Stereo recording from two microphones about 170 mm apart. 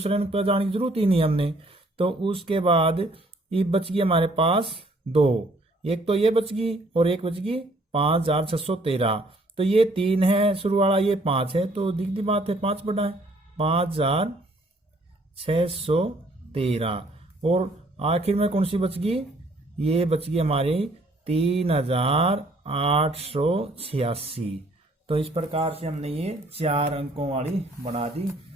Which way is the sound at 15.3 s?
35° right (ahead or behind).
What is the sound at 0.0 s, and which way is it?
Speech, 35° right (ahead or behind).